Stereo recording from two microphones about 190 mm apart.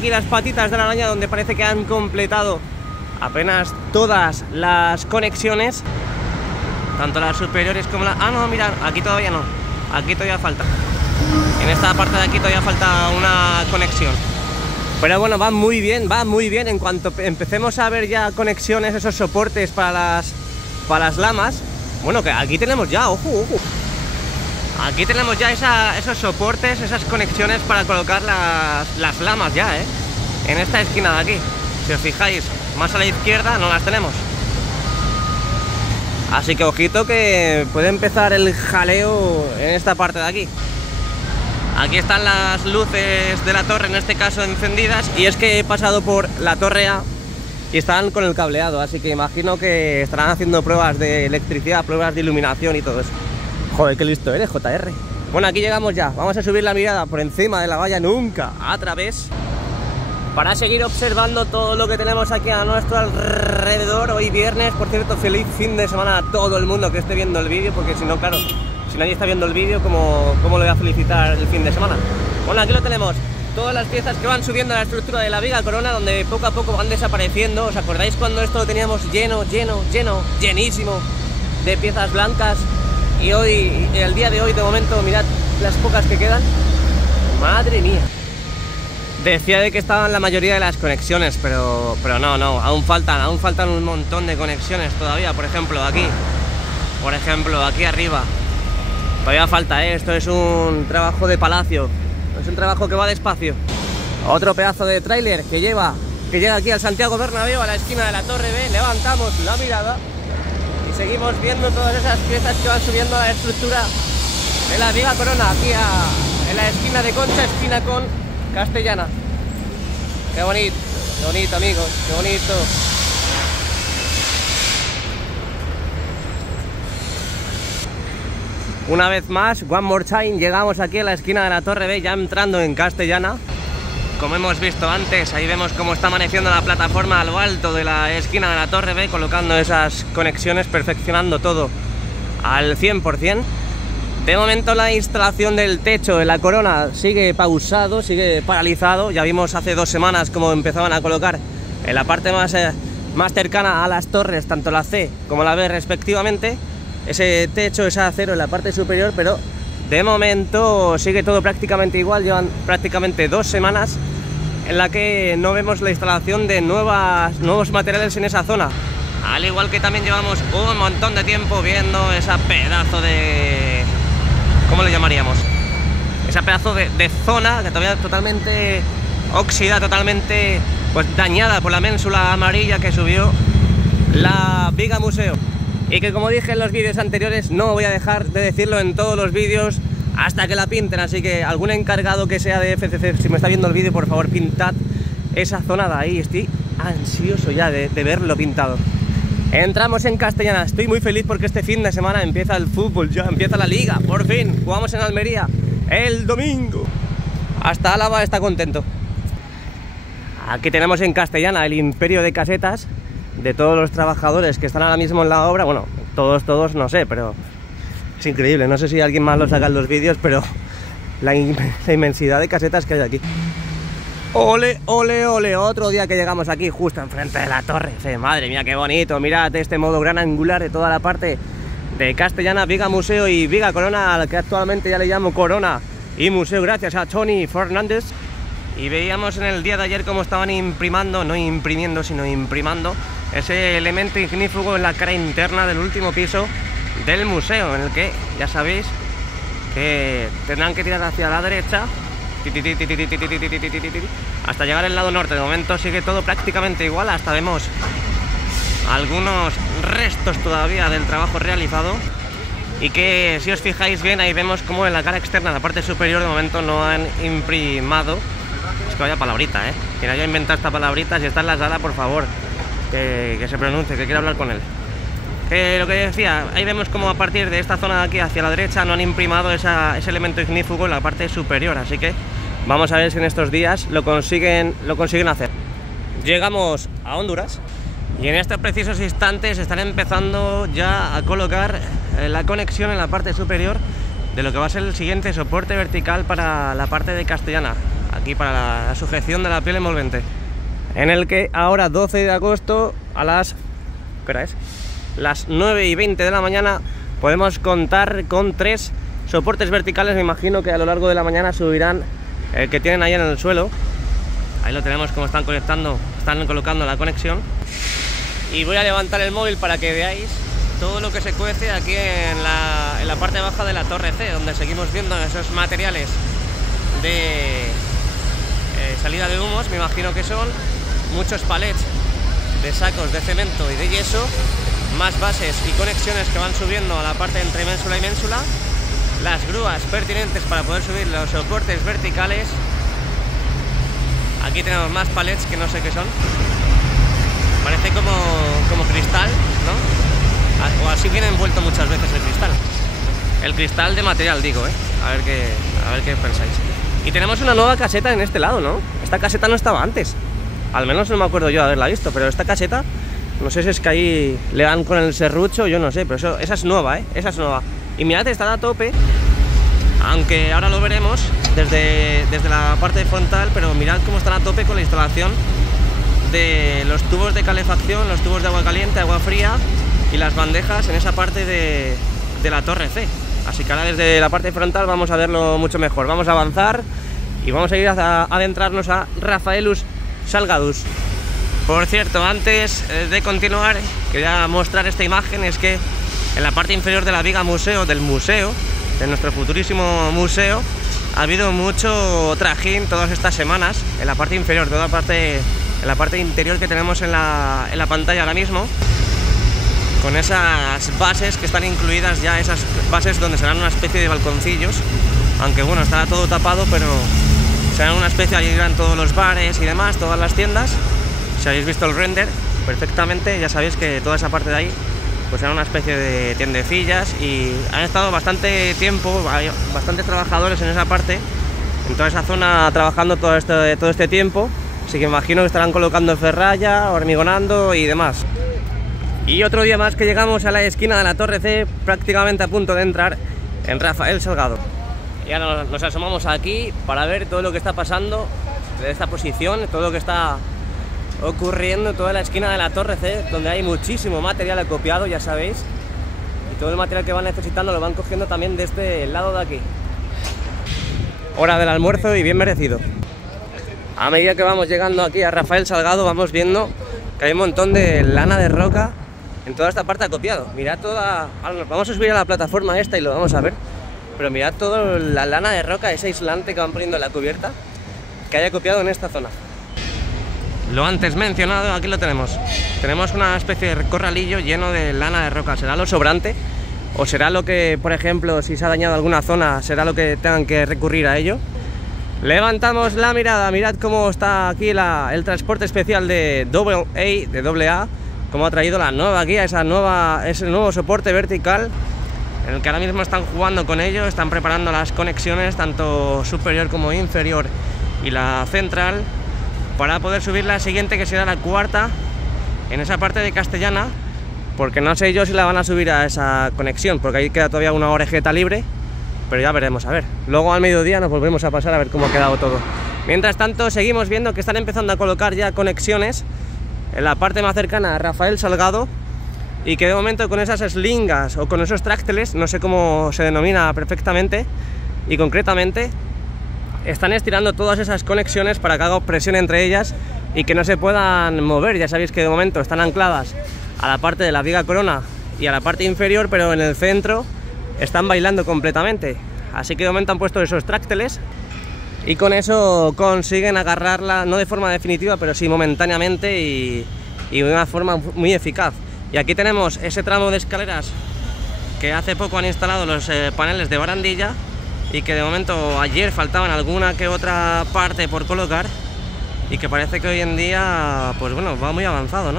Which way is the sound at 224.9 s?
10° left (ahead or behind).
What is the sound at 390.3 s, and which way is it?
Speech, 10° left (ahead or behind).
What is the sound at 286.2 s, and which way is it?
Speech, centre (ahead or behind).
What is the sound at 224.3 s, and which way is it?
Speech, 5° right (ahead or behind).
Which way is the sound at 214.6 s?
20° left (ahead or behind).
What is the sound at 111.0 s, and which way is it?
Speech, 15° left (ahead or behind).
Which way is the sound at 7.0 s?
5° left (ahead or behind).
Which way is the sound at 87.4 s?
15° left (ahead or behind).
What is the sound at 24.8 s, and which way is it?
Speech, centre (ahead or behind).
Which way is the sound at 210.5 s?
Centre (ahead or behind).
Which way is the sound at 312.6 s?
Centre (ahead or behind).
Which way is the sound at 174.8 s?
Centre (ahead or behind).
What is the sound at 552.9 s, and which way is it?
Speech, 5° left (ahead or behind).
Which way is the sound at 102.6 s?
15° right (ahead or behind).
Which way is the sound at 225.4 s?
15° right (ahead or behind).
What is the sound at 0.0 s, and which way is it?
Speech, 5° left (ahead or behind).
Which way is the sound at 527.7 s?
15° right (ahead or behind).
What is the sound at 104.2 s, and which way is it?
Speech, 15° right (ahead or behind).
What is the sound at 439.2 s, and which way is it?
Speech, 10° right (ahead or behind).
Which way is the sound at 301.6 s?
15° left (ahead or behind).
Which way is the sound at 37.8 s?
10° right (ahead or behind).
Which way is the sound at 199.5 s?
20° right (ahead or behind).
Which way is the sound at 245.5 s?
10° left (ahead or behind).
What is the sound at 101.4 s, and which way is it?
Speech, 5° right (ahead or behind).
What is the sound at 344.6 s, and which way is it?
Speech, centre (ahead or behind).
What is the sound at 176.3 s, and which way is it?
Speech, 5° right (ahead or behind).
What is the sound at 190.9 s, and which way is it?
Speech, centre (ahead or behind).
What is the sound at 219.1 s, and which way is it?
Speech, 10° left (ahead or behind).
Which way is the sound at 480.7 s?
Centre (ahead or behind).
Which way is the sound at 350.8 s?
Centre (ahead or behind).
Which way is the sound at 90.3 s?
5° left (ahead or behind).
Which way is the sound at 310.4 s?
20° right (ahead or behind).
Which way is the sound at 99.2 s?
Centre (ahead or behind).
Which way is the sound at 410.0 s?
Centre (ahead or behind).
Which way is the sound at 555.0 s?
20° left (ahead or behind).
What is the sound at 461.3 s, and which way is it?
Speech, centre (ahead or behind).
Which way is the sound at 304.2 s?
10° right (ahead or behind).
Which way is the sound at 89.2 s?
5° left (ahead or behind).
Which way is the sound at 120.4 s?
5° left (ahead or behind).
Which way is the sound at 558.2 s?
Centre (ahead or behind).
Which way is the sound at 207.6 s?
Centre (ahead or behind).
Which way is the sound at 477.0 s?
10° left (ahead or behind).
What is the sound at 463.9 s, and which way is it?
Speech, 15° right (ahead or behind).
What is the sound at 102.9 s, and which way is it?
Speech, centre (ahead or behind).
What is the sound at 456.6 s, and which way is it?
Speech, 10° left (ahead or behind).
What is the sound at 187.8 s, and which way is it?
Speech, 15° left (ahead or behind).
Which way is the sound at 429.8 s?
15° right (ahead or behind).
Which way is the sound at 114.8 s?
10° left (ahead or behind).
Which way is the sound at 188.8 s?
5° right (ahead or behind).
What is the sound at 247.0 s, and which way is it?
Speech, 5° right (ahead or behind).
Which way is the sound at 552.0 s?
15° right (ahead or behind).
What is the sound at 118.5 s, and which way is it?
Speech, 10° left (ahead or behind).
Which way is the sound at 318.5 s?
Centre (ahead or behind).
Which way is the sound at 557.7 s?
15° right (ahead or behind).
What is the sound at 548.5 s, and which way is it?
Speech, centre (ahead or behind).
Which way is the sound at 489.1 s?
5° left (ahead or behind).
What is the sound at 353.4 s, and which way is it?
Speech, centre (ahead or behind).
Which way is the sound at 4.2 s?
Centre (ahead or behind).